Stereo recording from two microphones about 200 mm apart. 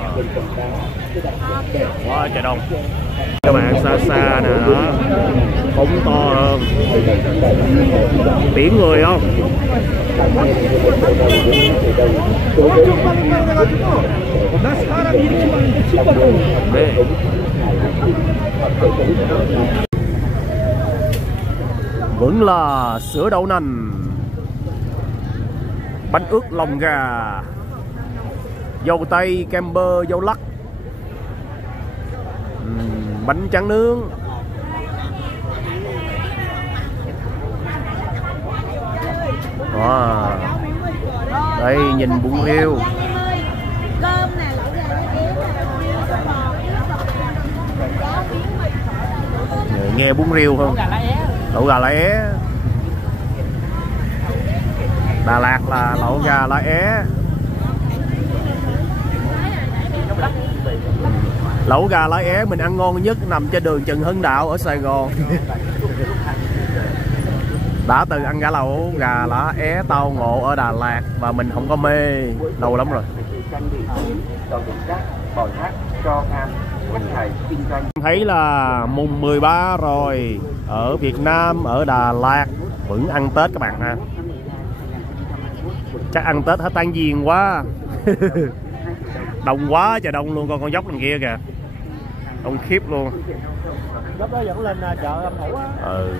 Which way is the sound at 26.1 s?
10° left (ahead or behind).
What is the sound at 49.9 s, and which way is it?
Speech, 25° left (ahead or behind).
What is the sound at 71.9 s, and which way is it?
Speech, 15° left (ahead or behind).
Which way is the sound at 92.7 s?
10° left (ahead or behind).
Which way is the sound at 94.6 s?
20° right (ahead or behind).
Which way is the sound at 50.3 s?
10° left (ahead or behind).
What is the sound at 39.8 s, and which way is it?
Speech, 10° right (ahead or behind).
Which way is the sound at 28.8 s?
5° left (ahead or behind).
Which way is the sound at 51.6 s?
10° left (ahead or behind).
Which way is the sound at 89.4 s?
Centre (ahead or behind).